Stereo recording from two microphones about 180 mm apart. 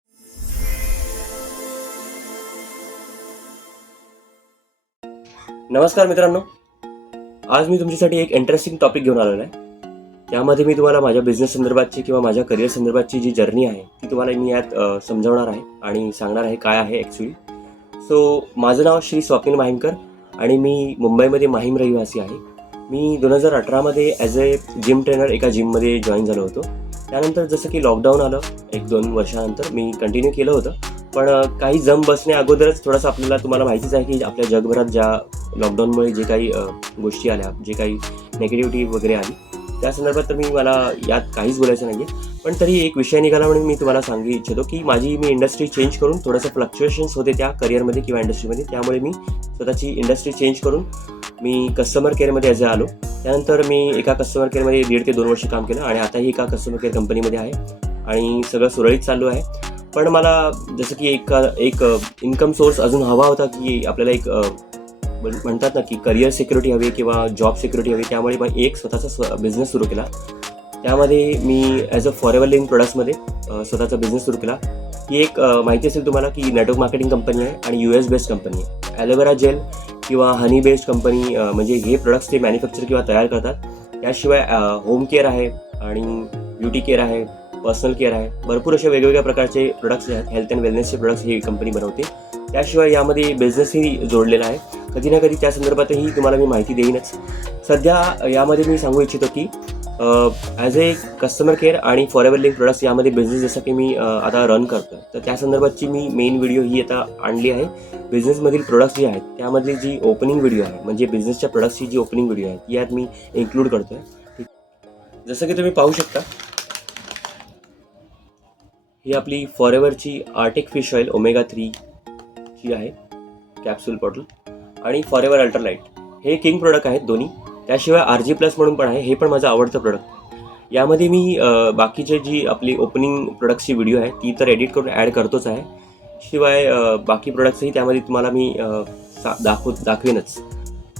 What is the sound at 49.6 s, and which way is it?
Speech, 15° left (ahead or behind).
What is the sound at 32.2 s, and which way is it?
Speech, 15° left (ahead or behind).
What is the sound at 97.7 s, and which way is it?
Speech, 15° left (ahead or behind).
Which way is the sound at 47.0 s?
15° left (ahead or behind).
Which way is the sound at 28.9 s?
15° left (ahead or behind).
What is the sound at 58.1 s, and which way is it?
Speech, 15° left (ahead or behind).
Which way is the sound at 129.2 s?
10° left (ahead or behind).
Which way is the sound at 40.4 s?
Centre (ahead or behind).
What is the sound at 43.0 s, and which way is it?
Speech, 15° left (ahead or behind).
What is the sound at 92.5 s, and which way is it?
Speech, 15° left (ahead or behind).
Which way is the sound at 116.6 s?
20° right (ahead or behind).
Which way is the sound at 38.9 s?
Centre (ahead or behind).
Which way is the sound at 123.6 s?
10° left (ahead or behind).